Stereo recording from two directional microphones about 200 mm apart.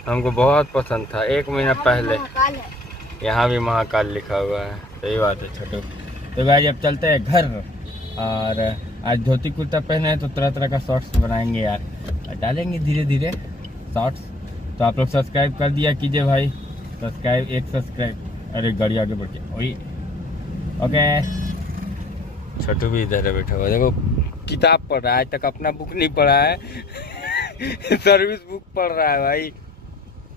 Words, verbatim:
हमको बहुत पसंद था एक महीना पहले। यहाँ भी महाकाल लिखा हुआ है, सही बात है छोटू। तो गाइस अब चलते हैं घर, और आज धोती कुर्ता पहने हैं तो तरह तरह का शॉर्ट्स बनाएंगे यार, डालेंगे धीरे धीरे शॉर्ट्स। तो आप लोग सब्सक्राइब कर दिया कीजिए भाई, सब्सक्राइब एक सब्सक्राइब। अरे गाड़ी आगे बढ़ के वही ओके। छोटू भी इधर है बैठा हुआ, देखो किताब पढ़ रहा है, आज तक अपना बुक नहीं पढ़ा है सर्विस बुक पढ़ रहा है भाई।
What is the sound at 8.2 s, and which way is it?
Speech, 25° right (ahead or behind).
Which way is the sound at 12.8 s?
25° right (ahead or behind).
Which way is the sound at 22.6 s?
45° left (ahead or behind).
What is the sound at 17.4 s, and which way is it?
Speech, 25° right (ahead or behind).